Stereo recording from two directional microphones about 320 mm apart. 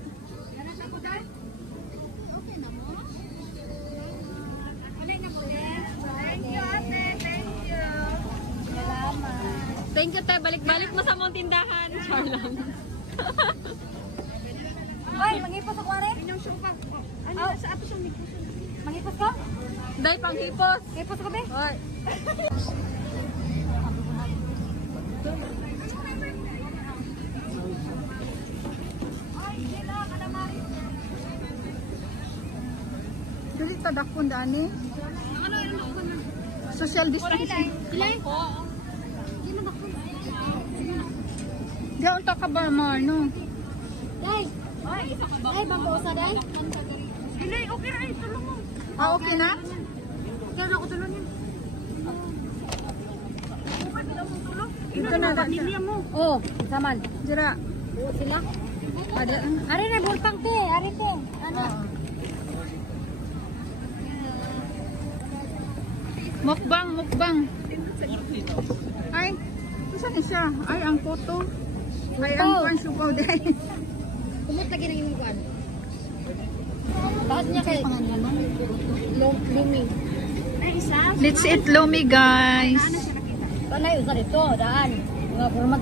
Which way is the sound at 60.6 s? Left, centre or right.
Centre.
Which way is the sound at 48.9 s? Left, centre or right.
Centre.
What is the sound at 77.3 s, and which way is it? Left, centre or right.
Speech, centre.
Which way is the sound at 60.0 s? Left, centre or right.
Left.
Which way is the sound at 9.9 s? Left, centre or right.
Centre.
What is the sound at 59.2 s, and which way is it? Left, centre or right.
Speech, centre.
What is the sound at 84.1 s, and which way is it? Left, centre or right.
Speech, centre.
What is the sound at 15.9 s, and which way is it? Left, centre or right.
Vehicle, centre.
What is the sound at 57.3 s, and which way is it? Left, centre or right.
Speech, centre.